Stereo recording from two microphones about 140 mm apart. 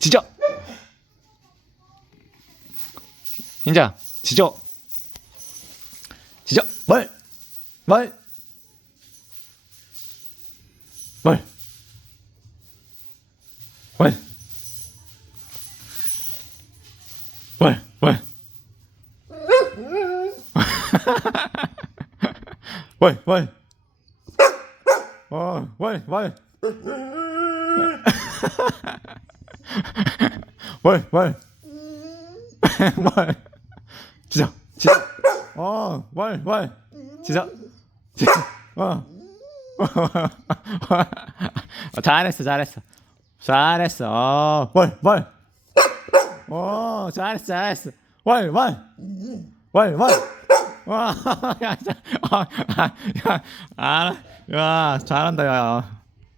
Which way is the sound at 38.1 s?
15° left (ahead or behind).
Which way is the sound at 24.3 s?
20° left (ahead or behind).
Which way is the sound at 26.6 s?
30° left (ahead or behind).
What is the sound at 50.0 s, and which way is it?
Dog, 35° left (ahead or behind).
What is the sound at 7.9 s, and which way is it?
Speech, 5° left (ahead or behind).